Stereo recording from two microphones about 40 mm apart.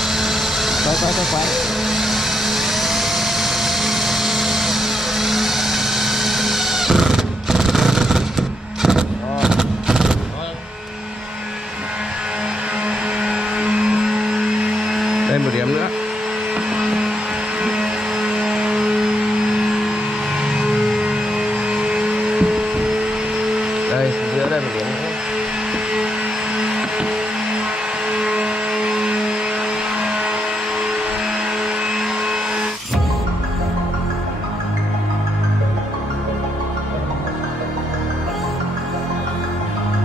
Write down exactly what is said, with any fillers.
Quay quay quay quay. Đây một điểm nữa. Đây, giữa đây một điểm nữa.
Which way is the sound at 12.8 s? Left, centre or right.
Right.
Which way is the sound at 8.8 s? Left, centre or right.
Centre.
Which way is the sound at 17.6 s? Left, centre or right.
Centre.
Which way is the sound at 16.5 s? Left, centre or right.
Right.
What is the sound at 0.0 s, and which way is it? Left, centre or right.
Vehicle, centre.